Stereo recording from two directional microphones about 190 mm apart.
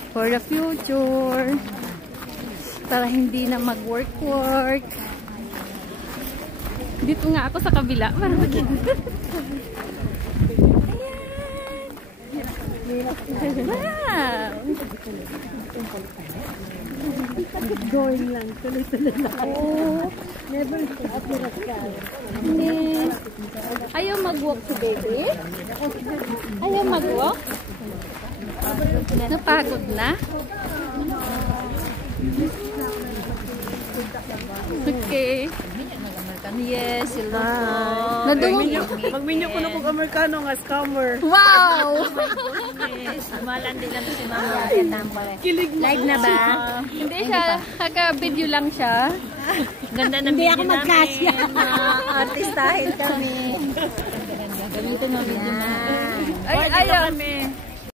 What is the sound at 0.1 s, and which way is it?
A woman's voice, 10° left (ahead or behind).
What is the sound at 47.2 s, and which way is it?
A woman's voice, 5° left (ahead or behind).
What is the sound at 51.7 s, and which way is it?
A woman's voice, 15° right (ahead or behind).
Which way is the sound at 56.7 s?
10° left (ahead or behind).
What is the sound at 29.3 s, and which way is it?
Speech, 10° right (ahead or behind).